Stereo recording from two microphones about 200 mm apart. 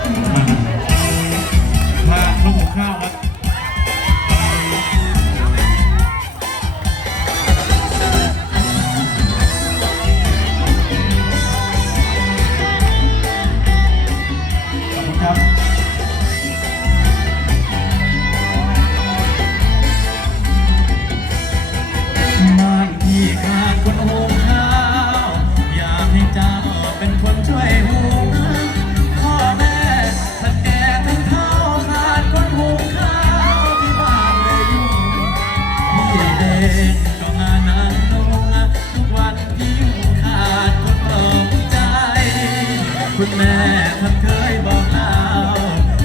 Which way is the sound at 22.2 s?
45° left (ahead or behind).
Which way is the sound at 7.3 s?
35° left (ahead or behind).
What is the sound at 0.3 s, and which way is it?
Music, 40° left (ahead or behind).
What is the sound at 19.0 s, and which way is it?
Music, 45° left (ahead or behind).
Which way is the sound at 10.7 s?
40° left (ahead or behind).